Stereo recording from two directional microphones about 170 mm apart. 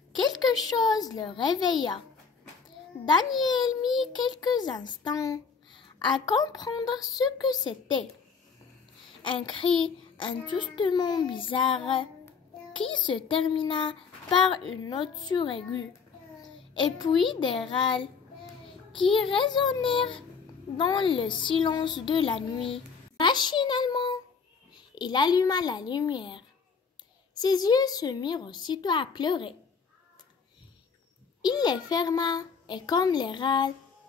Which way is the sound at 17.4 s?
30° left (ahead or behind).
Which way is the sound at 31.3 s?
25° left (ahead or behind).